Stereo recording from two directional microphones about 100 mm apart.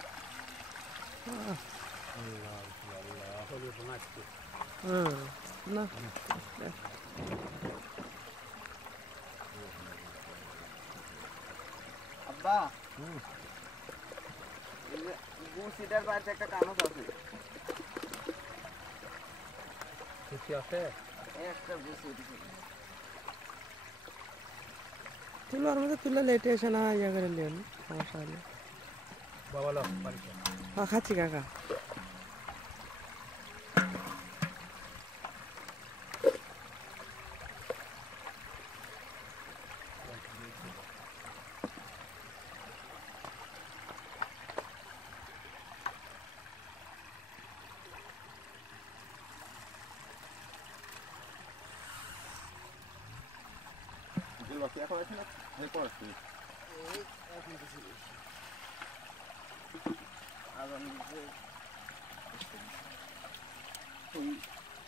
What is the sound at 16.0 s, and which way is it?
Speech, 5° right (ahead or behind).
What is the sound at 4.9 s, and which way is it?
Speech, 45° right (ahead or behind).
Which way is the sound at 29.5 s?
15° right (ahead or behind).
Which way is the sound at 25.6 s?
35° right (ahead or behind).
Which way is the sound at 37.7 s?
10° left (ahead or behind).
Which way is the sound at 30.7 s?
35° right (ahead or behind).